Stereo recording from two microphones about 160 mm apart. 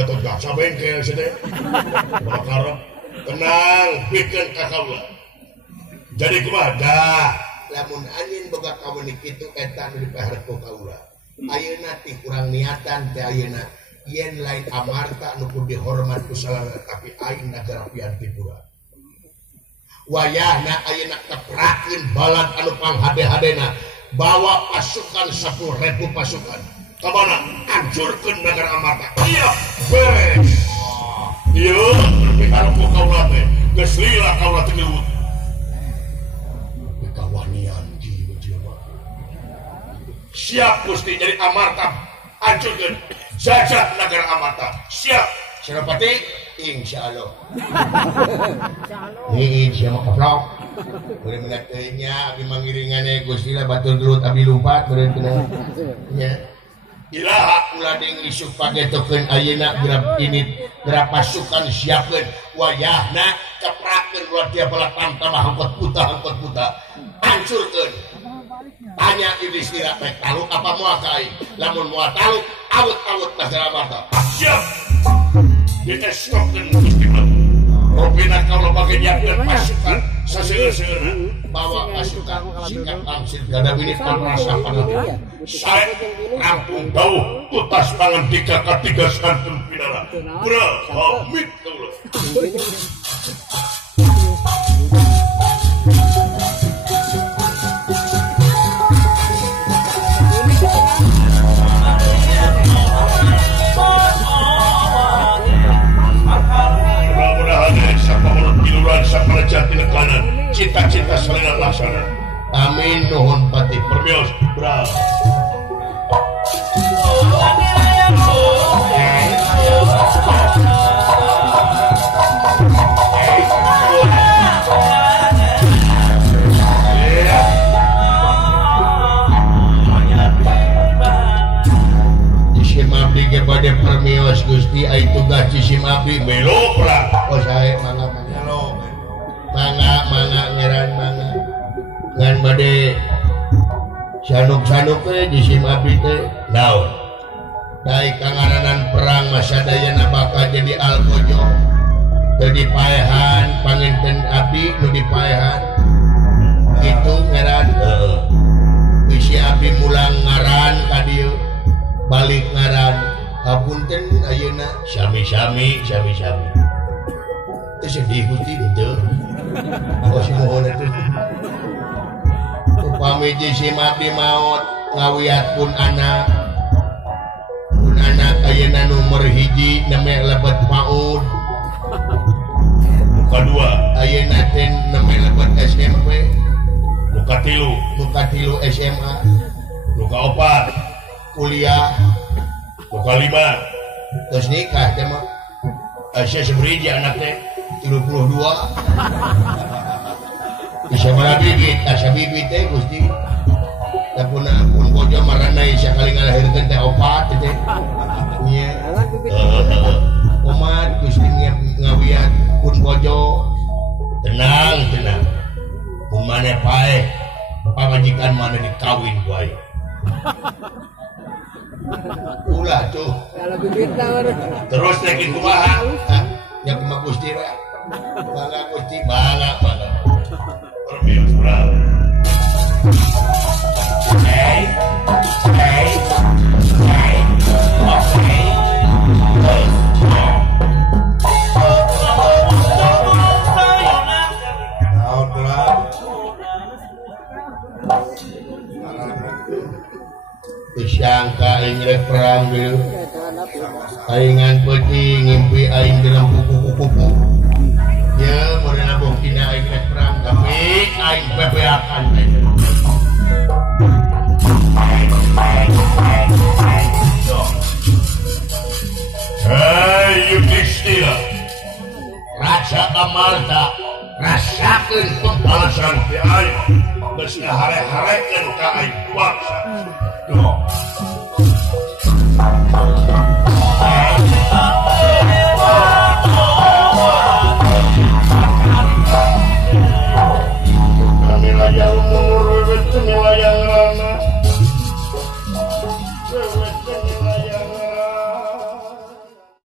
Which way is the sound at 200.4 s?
40° right (ahead or behind).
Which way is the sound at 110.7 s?
35° right (ahead or behind).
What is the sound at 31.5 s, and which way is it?
Speech, 35° right (ahead or behind).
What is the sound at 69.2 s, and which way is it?
Speech, 40° right (ahead or behind).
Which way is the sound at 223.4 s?
65° right (ahead or behind).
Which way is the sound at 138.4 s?
35° right (ahead or behind).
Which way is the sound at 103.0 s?
40° right (ahead or behind).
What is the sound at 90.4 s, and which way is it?
Speech, 40° right (ahead or behind).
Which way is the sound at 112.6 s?
35° right (ahead or behind).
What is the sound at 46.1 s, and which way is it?
Speech, 40° right (ahead or behind).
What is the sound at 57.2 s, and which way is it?
Mantra, 40° right (ahead or behind).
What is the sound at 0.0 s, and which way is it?
Speech, 30° right (ahead or behind).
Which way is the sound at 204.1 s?
40° right (ahead or behind).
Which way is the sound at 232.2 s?
40° right (ahead or behind).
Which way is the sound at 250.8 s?
40° right (ahead or behind).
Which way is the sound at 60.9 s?
40° right (ahead or behind).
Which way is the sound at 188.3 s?
35° right (ahead or behind).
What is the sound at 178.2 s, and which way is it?
Music, 35° right (ahead or behind).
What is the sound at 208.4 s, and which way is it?
Music, 40° right (ahead or behind).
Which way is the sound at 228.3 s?
40° right (ahead or behind).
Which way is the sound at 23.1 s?
30° right (ahead or behind).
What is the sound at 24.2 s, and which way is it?
Speech, 30° right (ahead or behind).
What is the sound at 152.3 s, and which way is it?
A man's voice, 35° right (ahead or behind).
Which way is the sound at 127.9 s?
40° right (ahead or behind).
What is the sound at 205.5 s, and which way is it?
Speech, 40° right (ahead or behind).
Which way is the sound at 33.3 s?
40° right (ahead or behind).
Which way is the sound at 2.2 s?
30° right (ahead or behind).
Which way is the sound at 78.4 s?
40° right (ahead or behind).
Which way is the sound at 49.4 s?
40° right (ahead or behind).